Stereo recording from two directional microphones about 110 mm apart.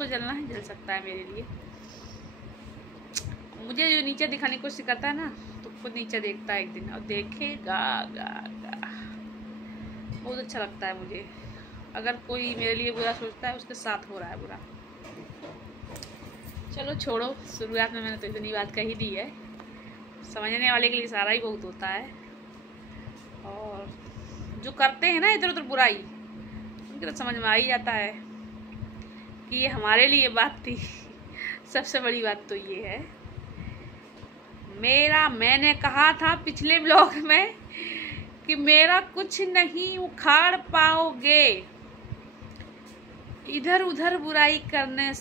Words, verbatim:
तो जलना ही जल सकता है मेरे लिए। मुझे जो नीचे दिखाने की कोशिश करता है ना तो खुद नीचे देखता है एक दिन और देखेगा गा गा। बहुत अच्छा लगता है मुझे। अगर कोई मेरे लिए बुरा सोचता है उसके साथ हो रहा है बुरा। चलो छोड़ो, शुरुआत में मैंने तो इतनी बात कही दी है। समझने वाले के लिए इशारा ही बहुत होता है। और जो करते हैं ना इधर उधर बुराई, उनके तो समझ में आ ही जाता है कि ये हमारे लिए बात थी। सबसे बड़ी बात तो ये है, मेरा मैंने कहा था पिछले ब्लॉग में कि मेरा कुछ नहीं उखाड़ पाओगे, इधर उधर बुराई करने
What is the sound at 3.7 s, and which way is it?
A woman's voice, 25° left (ahead or behind).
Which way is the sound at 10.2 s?
25° left (ahead or behind).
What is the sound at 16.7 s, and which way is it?
A woman's voice, 30° left (ahead or behind).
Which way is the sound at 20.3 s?
20° left (ahead or behind).